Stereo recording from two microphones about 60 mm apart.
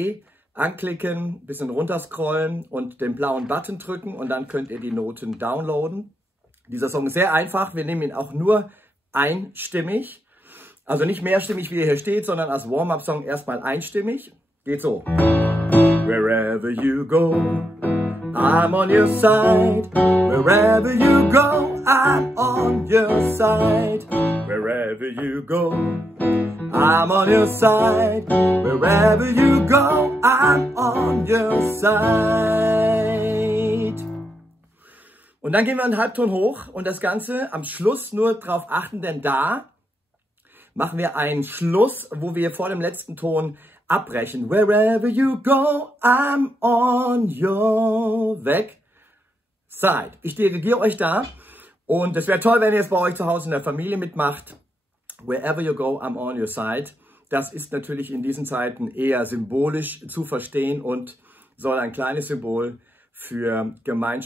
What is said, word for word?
anklicken, ein bisschen runterscrollen und den blauen Button drücken und dann könnt ihr die Noten downloaden. Dieser Song ist sehr einfach, wir nehmen ihn auch nur einstimmig, also nicht mehrstimmig, wie er hier steht, sondern als Warm-Up-Song erstmal einstimmig. Geht so. Wherever you go, I'm on your side. Wherever you go, I'm on your side. Wherever you go, I'm on your side. Wherever you go, I'm on your side. Und dann gehen wir einen Halbton hoch und das Ganze am Schluss nur darauf achten, denn da machen wir einen Schluss, wo wir vor dem letzten Ton abbrechen. Wherever you go, I'm on your weg side. Ich dirigiere euch da und es wäre toll, wenn ihr es bei euch zu Hause in der Familie mitmacht. Wherever you go, I'm on your side. Das ist natürlich in diesen Zeiten eher symbolisch zu verstehen und soll ein kleines Symbol für Gemeinschaft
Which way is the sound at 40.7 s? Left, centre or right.
Right.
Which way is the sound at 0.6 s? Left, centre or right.
Right.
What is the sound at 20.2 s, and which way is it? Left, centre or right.
Music, right.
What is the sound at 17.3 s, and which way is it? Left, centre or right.
Music, left.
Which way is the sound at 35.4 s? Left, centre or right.
Right.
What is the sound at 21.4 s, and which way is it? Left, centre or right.
Music, right.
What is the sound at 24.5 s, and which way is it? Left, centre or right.
Speech, right.